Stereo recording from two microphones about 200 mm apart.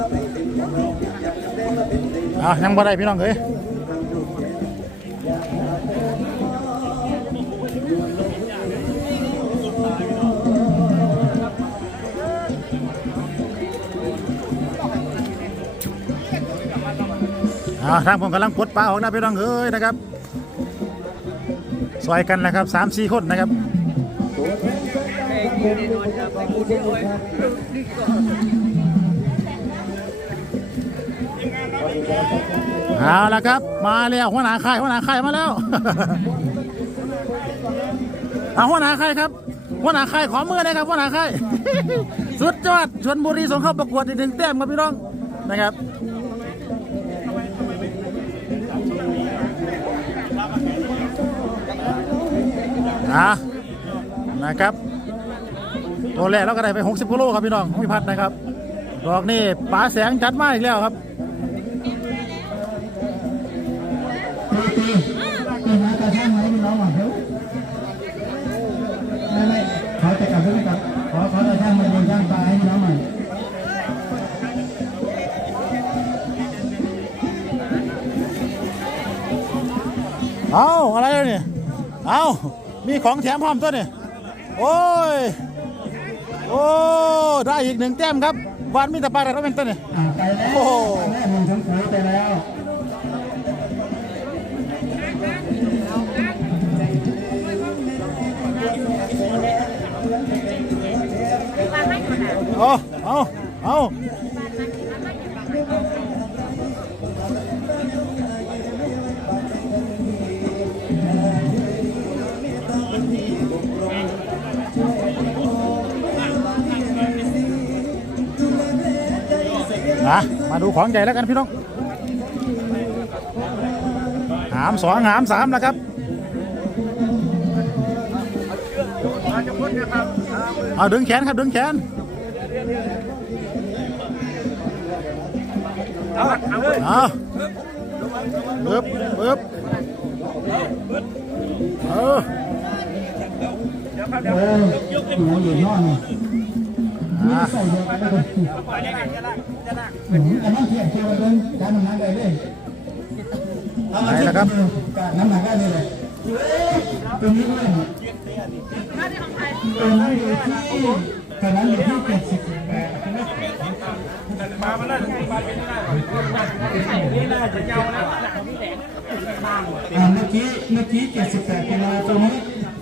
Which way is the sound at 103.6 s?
5° left (ahead or behind).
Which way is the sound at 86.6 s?
Centre (ahead or behind).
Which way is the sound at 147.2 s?
5° right (ahead or behind).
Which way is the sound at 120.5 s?
10° right (ahead or behind).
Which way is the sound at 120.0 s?
5° left (ahead or behind).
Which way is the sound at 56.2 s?
5° right (ahead or behind).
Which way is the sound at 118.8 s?
55° left (ahead or behind).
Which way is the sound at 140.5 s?
25° right (ahead or behind).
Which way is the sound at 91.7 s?
45° left (ahead or behind).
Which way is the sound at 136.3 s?
5° right (ahead or behind).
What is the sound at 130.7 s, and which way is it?
A man's voice, 5° right (ahead or behind).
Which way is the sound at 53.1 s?
Centre (ahead or behind).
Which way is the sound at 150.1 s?
60° right (ahead or behind).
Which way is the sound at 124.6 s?
Centre (ahead or behind).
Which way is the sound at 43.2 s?
10° right (ahead or behind).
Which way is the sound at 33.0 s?
5° right (ahead or behind).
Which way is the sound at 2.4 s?
5° right (ahead or behind).